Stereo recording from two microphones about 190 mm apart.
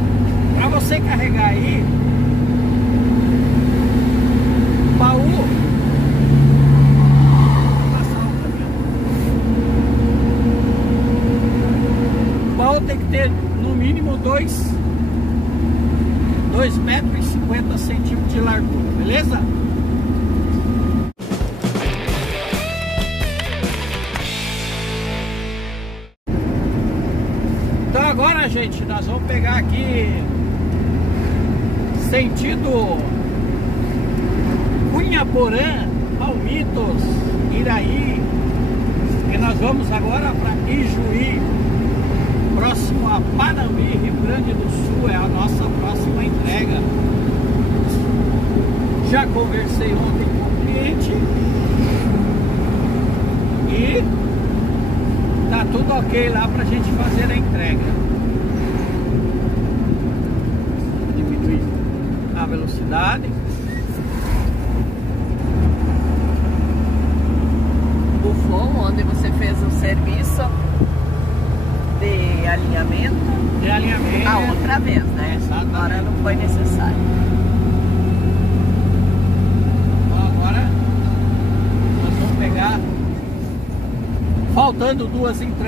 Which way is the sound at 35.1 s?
50° right (ahead or behind).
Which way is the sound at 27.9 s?
40° right (ahead or behind).